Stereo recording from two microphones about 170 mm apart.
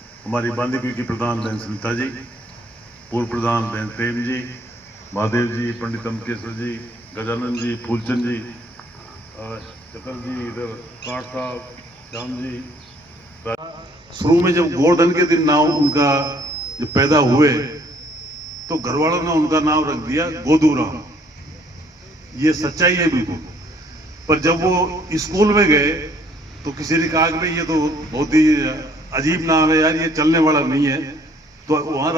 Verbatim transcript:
हमारी बांदीपुर की प्रधान बहन सुनीता जी, पूर्व प्रधान बहन प्रेम जी, महादेव जी, पंडित अमकेश्वर जी, गजानन जी, फूलचंद जी, चतर जी, इधर काट साहब, श्याम जी। शुरू में जब गोवर्धन के दिन नाम उनका जब पैदा हुए तो घरवालों ने उनका नाम रख दिया गोदूराम। ये सच्चाई है बिल्कुल। पर जब वो स्कूल में गए तो किसी ने कहा कि भाई ये तो बहुत ही अजीब नाम है यार, ये चलने वाला नहीं है। तो वहां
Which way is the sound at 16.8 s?
20° right (ahead or behind).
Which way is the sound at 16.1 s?
20° right (ahead or behind).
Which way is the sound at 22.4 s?
20° right (ahead or behind).